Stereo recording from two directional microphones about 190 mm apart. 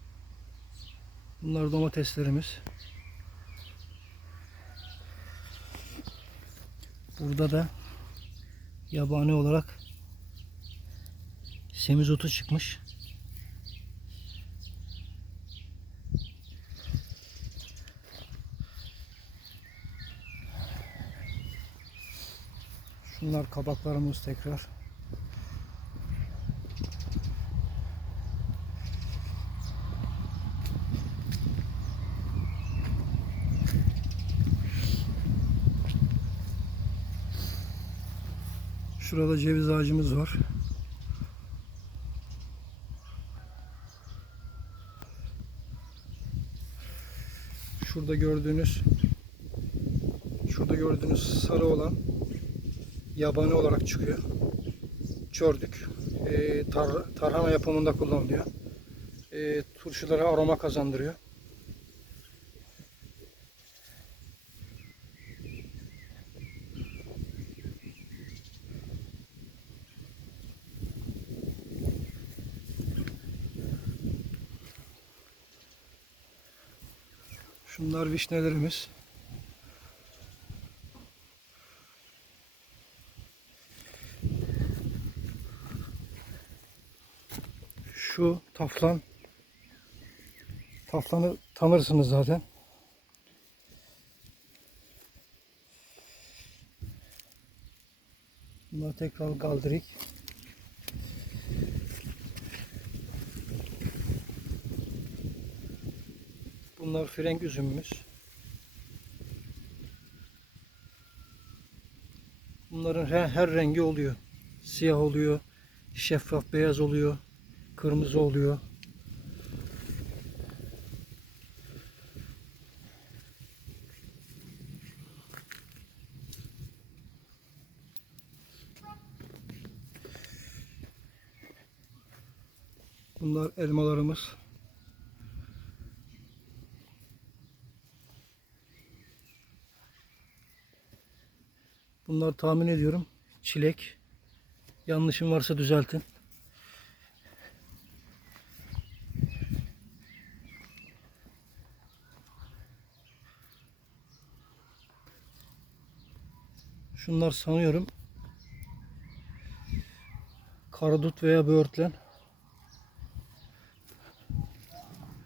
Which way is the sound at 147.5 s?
20° left (ahead or behind).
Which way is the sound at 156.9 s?
10° left (ahead or behind).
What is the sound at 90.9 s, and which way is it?
Speech, 15° left (ahead or behind).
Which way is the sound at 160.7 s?
5° left (ahead or behind).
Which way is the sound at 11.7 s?
5° left (ahead or behind).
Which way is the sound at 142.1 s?
20° left (ahead or behind).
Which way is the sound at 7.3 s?
15° left (ahead or behind).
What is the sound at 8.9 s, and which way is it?
Speech, 5° left (ahead or behind).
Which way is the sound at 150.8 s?
60° right (ahead or behind).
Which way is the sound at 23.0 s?
15° left (ahead or behind).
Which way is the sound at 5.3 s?
25° left (ahead or behind).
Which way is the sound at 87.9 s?
10° left (ahead or behind).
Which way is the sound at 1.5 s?
5° left (ahead or behind).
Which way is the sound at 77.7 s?
Centre (ahead or behind).